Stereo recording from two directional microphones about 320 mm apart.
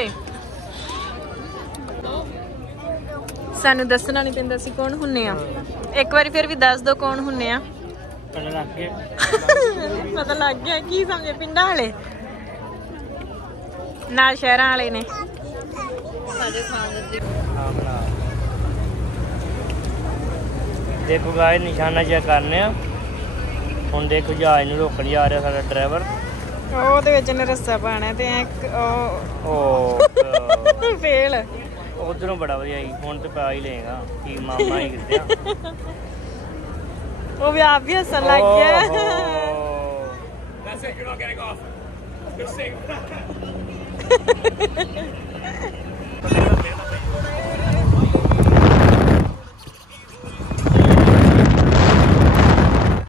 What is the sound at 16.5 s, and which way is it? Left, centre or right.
Speech, left.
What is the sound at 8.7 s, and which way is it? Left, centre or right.
Speech, centre.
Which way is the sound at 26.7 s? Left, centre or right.
Centre.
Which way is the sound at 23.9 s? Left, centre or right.
Centre.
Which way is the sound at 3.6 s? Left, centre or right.
Centre.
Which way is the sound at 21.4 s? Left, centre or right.
Centre.